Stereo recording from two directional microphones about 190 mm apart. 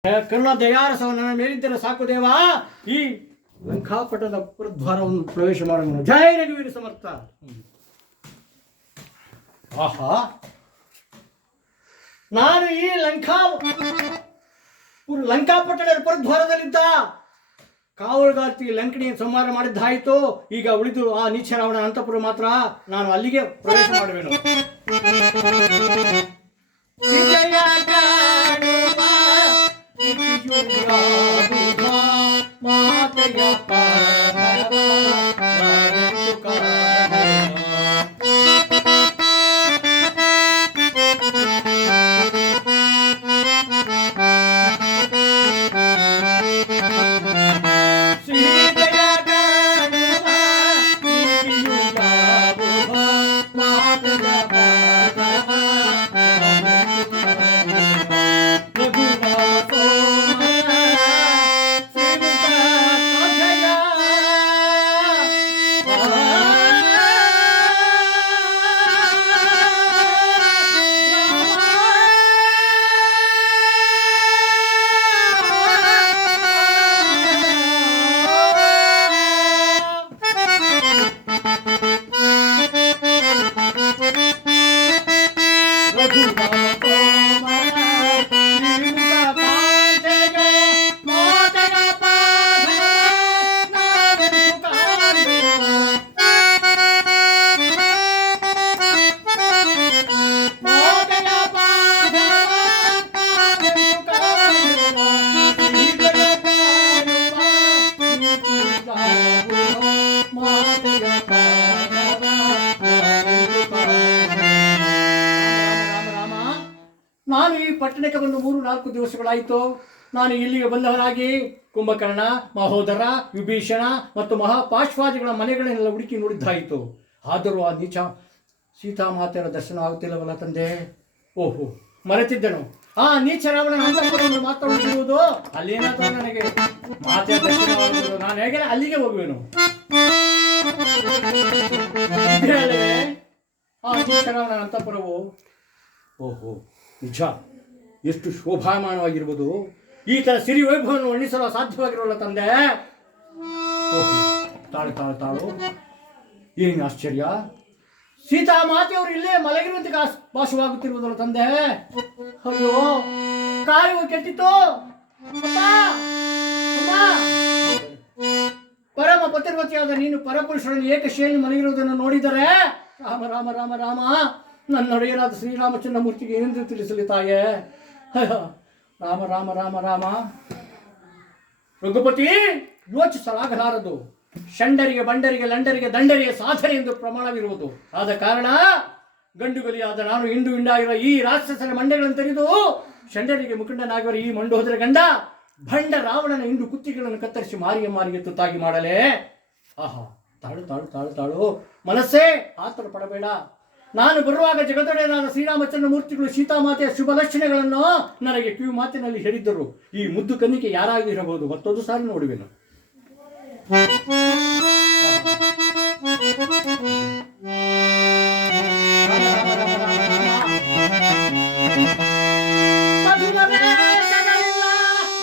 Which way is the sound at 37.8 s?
25° right (ahead or behind).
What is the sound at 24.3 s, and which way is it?
Accordion, 35° right (ahead or behind).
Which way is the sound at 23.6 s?
35° right (ahead or behind).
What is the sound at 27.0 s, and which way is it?
Music, 30° right (ahead or behind).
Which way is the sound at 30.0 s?
30° right (ahead or behind).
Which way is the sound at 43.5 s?
20° right (ahead or behind).